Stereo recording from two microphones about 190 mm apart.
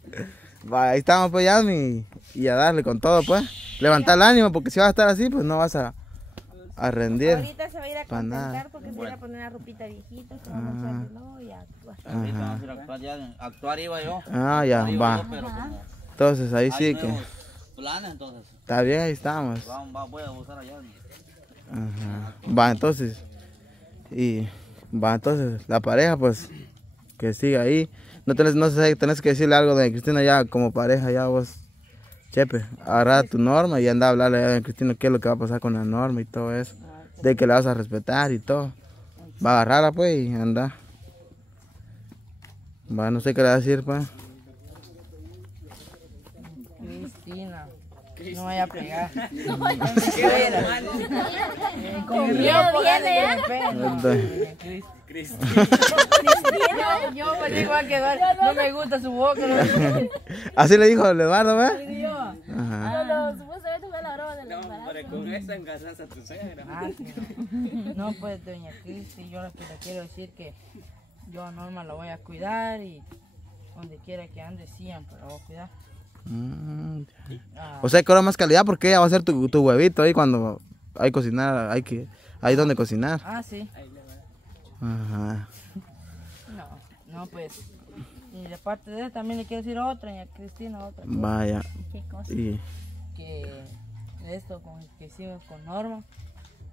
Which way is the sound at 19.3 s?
5° left (ahead or behind).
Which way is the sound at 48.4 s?
10° right (ahead or behind).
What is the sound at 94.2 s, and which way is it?
Speech, 15° right (ahead or behind).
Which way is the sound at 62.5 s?
5° left (ahead or behind).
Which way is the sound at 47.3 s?
15° right (ahead or behind).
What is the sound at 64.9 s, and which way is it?
Speech, 65° left (ahead or behind).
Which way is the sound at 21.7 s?
Centre (ahead or behind).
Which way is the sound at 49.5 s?
20° left (ahead or behind).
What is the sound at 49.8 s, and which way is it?
Speech, centre (ahead or behind).